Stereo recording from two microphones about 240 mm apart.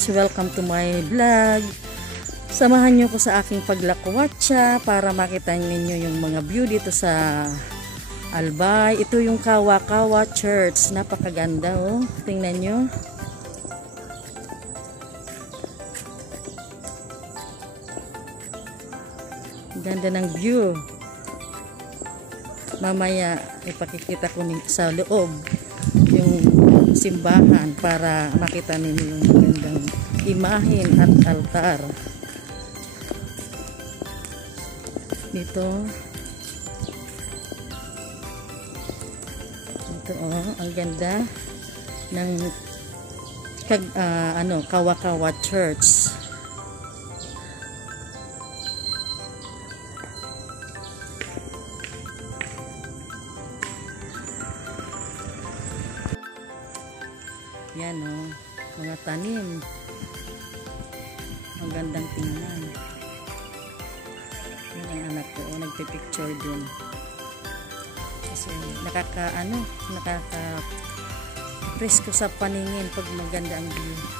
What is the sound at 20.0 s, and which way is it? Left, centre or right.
Speech, right.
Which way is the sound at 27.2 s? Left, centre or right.
Right.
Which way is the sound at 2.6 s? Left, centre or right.
Right.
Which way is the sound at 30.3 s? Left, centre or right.
Right.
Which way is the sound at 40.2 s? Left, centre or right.
Right.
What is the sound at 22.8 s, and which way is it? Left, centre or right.
Speech, right.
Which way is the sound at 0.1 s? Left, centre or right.
Right.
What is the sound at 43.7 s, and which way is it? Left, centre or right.
Speech, right.